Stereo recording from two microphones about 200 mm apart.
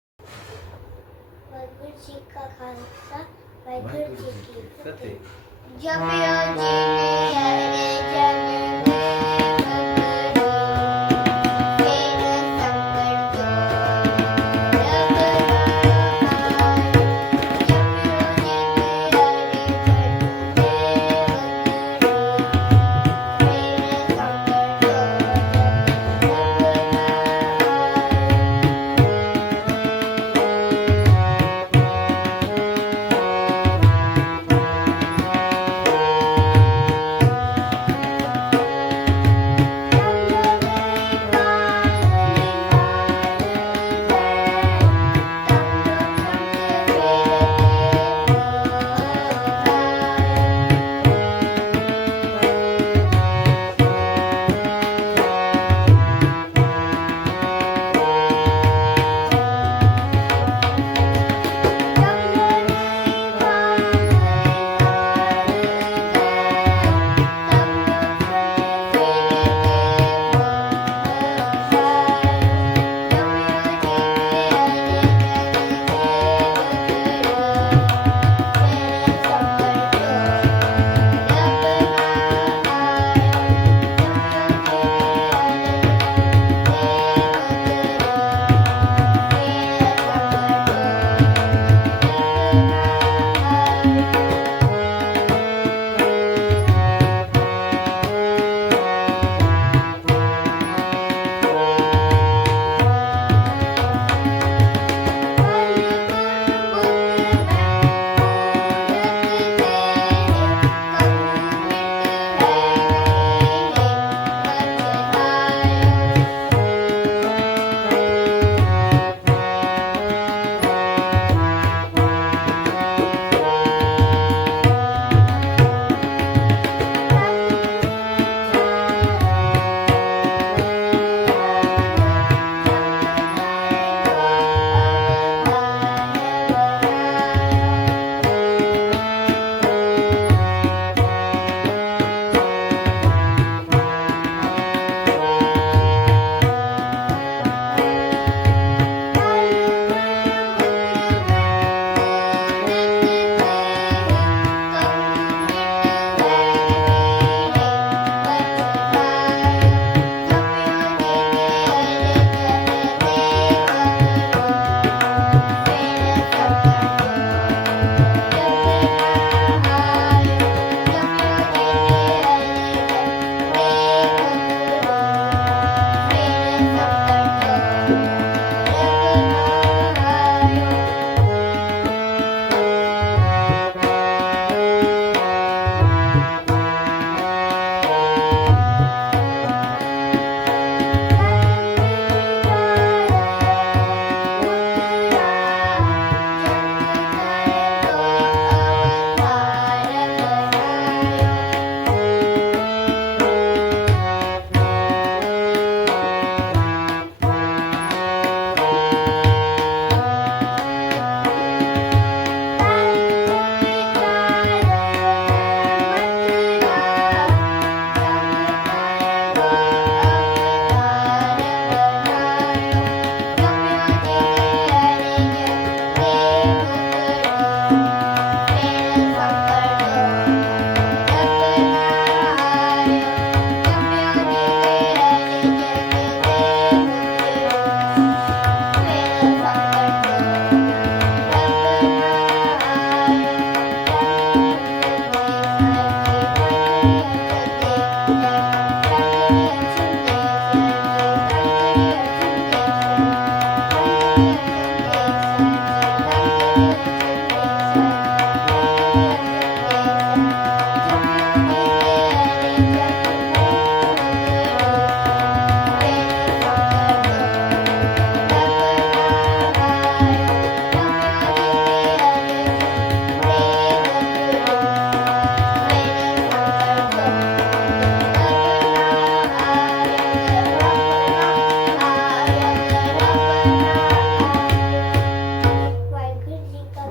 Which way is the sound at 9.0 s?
Centre (ahead or behind).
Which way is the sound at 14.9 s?
Centre (ahead or behind).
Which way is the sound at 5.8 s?
Centre (ahead or behind).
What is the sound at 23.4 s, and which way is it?
Tabla, 55° right (ahead or behind).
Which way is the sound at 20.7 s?
Centre (ahead or behind).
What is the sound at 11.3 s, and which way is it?
Music, 55° right (ahead or behind).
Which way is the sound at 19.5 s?
55° right (ahead or behind).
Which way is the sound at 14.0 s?
55° right (ahead or behind).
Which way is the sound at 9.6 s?
55° right (ahead or behind).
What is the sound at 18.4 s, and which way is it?
Tabla, centre (ahead or behind).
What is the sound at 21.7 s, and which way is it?
Tabla, 55° right (ahead or behind).